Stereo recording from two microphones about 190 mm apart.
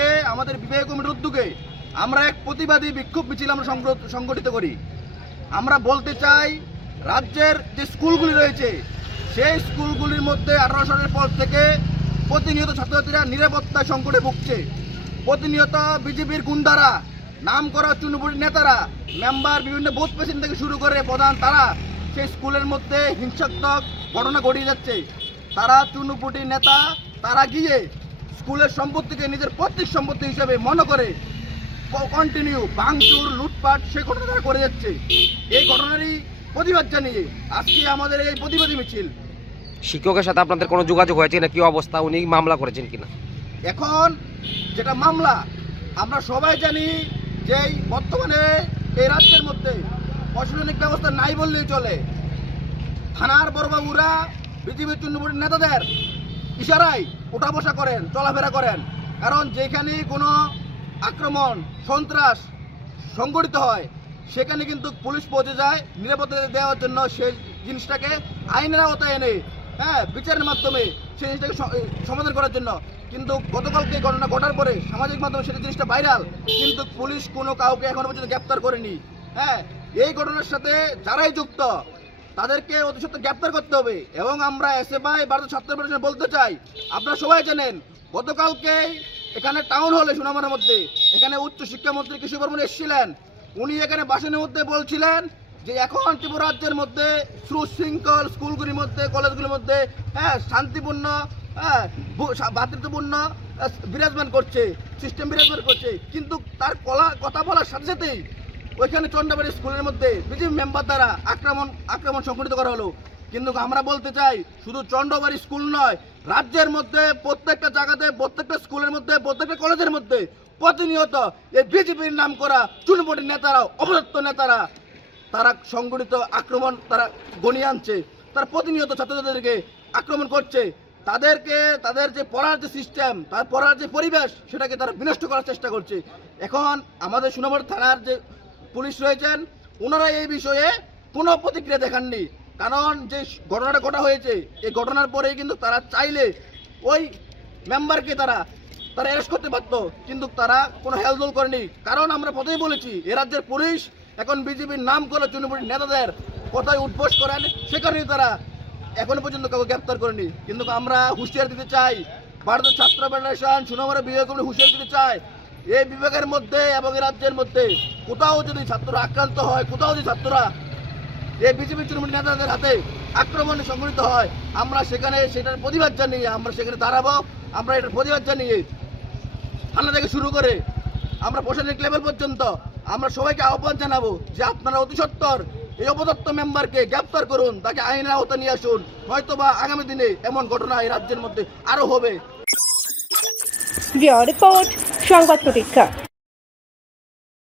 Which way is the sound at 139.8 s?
20° right (ahead or behind).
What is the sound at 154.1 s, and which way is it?
A man's voice, 15° right (ahead or behind).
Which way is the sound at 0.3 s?
15° right (ahead or behind).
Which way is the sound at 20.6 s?
15° right (ahead or behind).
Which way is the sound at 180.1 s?
25° right (ahead or behind).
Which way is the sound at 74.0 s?
10° right (ahead or behind).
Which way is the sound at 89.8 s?
15° right (ahead or behind).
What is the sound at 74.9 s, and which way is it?
A man's voice, 20° right (ahead or behind).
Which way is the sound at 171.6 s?
25° right (ahead or behind).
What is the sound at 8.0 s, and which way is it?
Speech, 15° right (ahead or behind).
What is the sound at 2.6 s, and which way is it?
A man's voice, 20° right (ahead or behind).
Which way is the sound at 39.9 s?
5° right (ahead or behind).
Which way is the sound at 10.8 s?
20° right (ahead or behind).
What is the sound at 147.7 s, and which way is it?
Speech, 20° right (ahead or behind).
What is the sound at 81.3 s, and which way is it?
A man's voice, 20° right (ahead or behind).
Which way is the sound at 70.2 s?
25° right (ahead or behind).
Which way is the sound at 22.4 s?
20° right (ahead or behind).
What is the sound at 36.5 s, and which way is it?
A man's voice, 20° right (ahead or behind).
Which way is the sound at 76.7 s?
20° right (ahead or behind).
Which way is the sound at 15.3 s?
15° right (ahead or behind).